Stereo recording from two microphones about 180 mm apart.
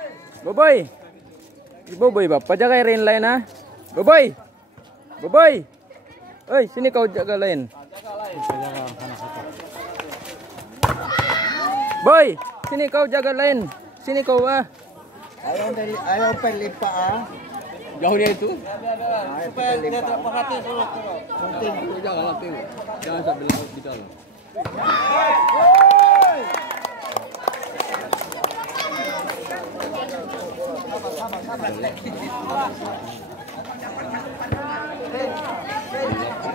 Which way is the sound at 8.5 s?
15° right (ahead or behind).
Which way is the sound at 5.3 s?
15° right (ahead or behind).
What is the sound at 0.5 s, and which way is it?
Speech, 15° right (ahead or behind).